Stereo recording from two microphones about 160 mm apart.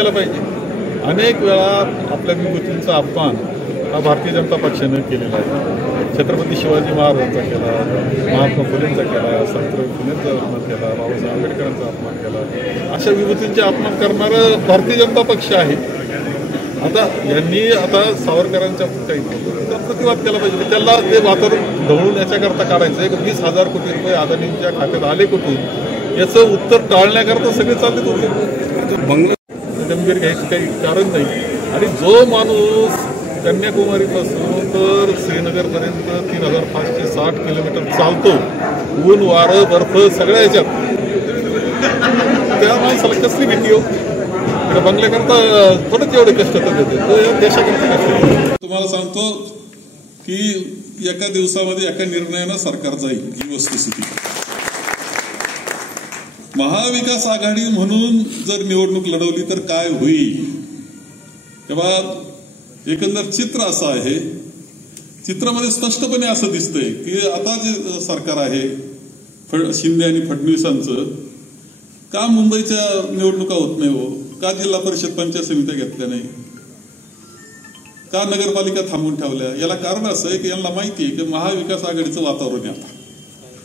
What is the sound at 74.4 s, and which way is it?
A man's voice, 40° right (ahead or behind).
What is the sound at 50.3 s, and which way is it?
A man's voice, 90° right.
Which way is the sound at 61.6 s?
90° right.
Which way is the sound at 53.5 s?
90° right.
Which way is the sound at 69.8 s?
40° right (ahead or behind).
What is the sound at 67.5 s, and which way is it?
A man's voice, 35° right (ahead or behind).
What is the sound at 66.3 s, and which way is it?
A man's voice, 15° right (ahead or behind).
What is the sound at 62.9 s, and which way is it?
A man's voice, 40° right (ahead or behind).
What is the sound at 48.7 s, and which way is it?
A man's voice, 45° right (ahead or behind).